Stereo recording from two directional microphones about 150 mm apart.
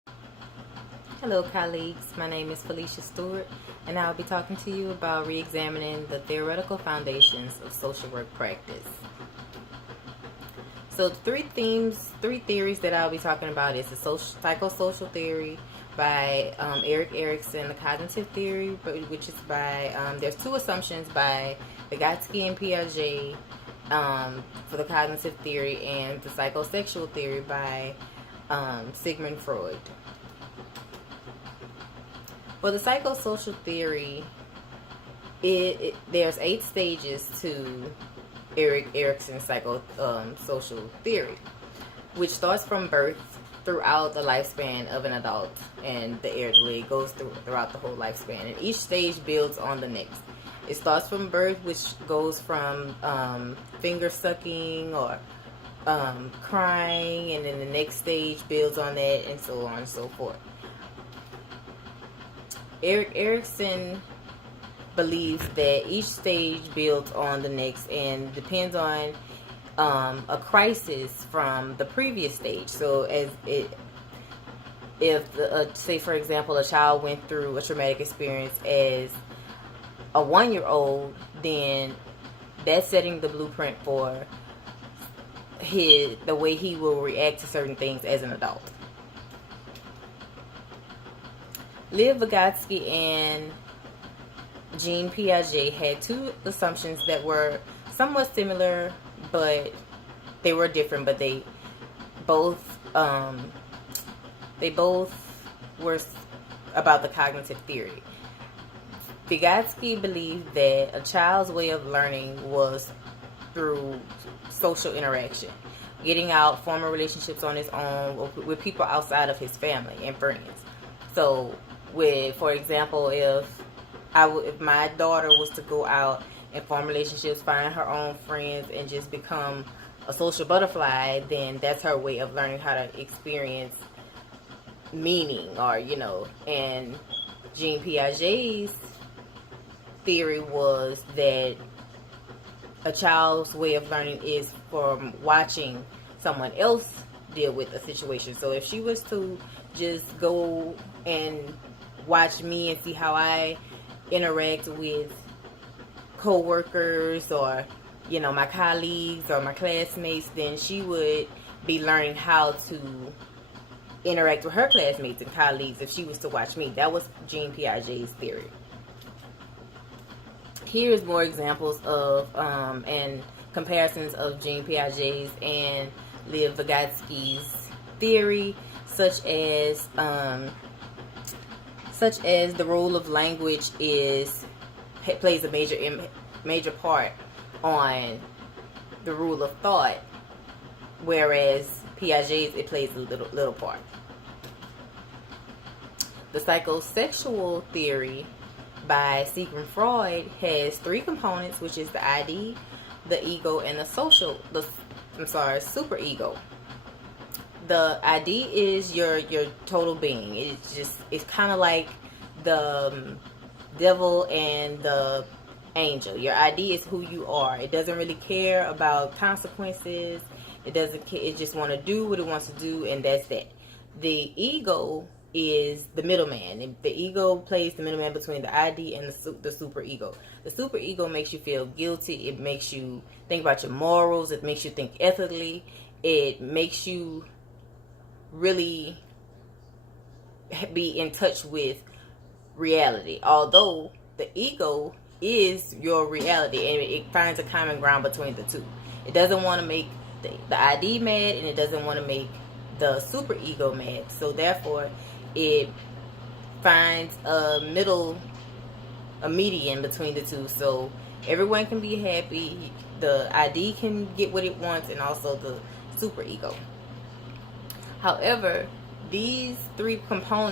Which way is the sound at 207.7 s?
15° right (ahead or behind).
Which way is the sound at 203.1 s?
15° right (ahead or behind).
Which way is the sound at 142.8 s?
15° right (ahead or behind).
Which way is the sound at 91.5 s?
15° right (ahead or behind).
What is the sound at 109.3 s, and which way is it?
Speech, 15° right (ahead or behind).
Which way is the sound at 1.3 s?
15° right (ahead or behind).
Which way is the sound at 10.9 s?
15° right (ahead or behind).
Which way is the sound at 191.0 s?
15° right (ahead or behind).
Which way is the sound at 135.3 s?
15° right (ahead or behind).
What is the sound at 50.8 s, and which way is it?
A woman's voice, 15° right (ahead or behind).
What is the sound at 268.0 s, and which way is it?
Speech, 15° right (ahead or behind).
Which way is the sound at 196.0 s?
15° right (ahead or behind).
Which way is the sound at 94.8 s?
15° right (ahead or behind).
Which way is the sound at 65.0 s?
15° right (ahead or behind).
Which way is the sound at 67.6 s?
15° right (ahead or behind).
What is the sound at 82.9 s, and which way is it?
Speech, 15° right (ahead or behind).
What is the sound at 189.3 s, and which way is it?
A woman's voice, 15° right (ahead or behind).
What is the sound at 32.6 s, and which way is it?
Speech, 15° right (ahead or behind).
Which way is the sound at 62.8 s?
15° right (ahead or behind).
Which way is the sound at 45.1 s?
15° right (ahead or behind).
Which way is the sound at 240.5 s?
15° right (ahead or behind).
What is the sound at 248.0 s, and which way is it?
Speech, 15° right (ahead or behind).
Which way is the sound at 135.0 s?
10° right (ahead or behind).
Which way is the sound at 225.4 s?
10° right (ahead or behind).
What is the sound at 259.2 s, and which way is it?
Speech, 15° right (ahead or behind).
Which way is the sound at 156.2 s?
15° right (ahead or behind).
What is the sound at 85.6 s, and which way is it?
Speech, 15° right (ahead or behind).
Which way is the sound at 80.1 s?
15° right (ahead or behind).